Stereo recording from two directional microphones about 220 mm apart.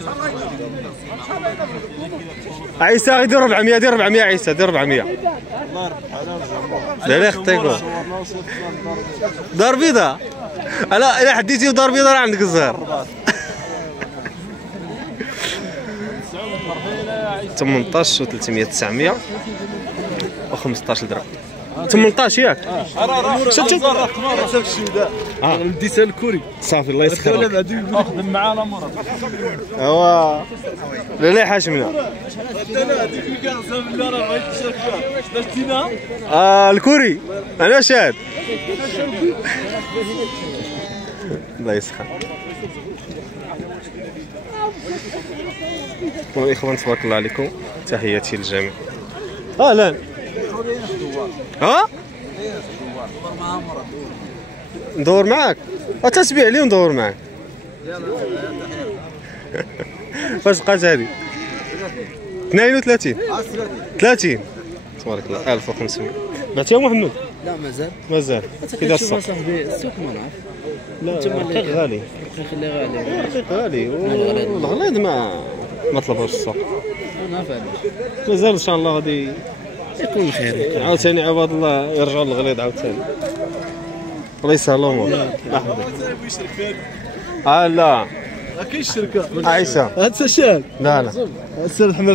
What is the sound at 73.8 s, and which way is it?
Speech, 45° left (ahead or behind).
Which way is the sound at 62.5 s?
Centre (ahead or behind).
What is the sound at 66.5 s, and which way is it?
Speech, 25° left (ahead or behind).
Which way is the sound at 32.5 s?
45° left (ahead or behind).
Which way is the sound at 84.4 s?
20° left (ahead or behind).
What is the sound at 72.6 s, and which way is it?
Speech, 50° left (ahead or behind).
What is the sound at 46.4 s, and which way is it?
Speech, 15° left (ahead or behind).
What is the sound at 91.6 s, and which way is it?
Speech, 40° left (ahead or behind).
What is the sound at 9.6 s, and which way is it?
A man's voice, centre (ahead or behind).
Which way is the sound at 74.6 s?
20° left (ahead or behind).